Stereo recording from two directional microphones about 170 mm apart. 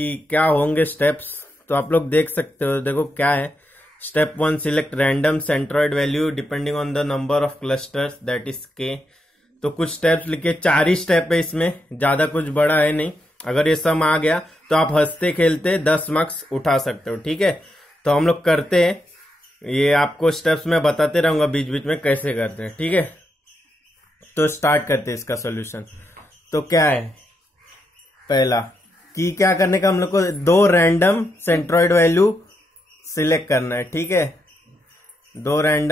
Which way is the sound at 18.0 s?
5° left (ahead or behind).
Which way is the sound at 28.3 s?
25° left (ahead or behind).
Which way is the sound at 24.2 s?
15° left (ahead or behind).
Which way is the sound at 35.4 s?
15° left (ahead or behind).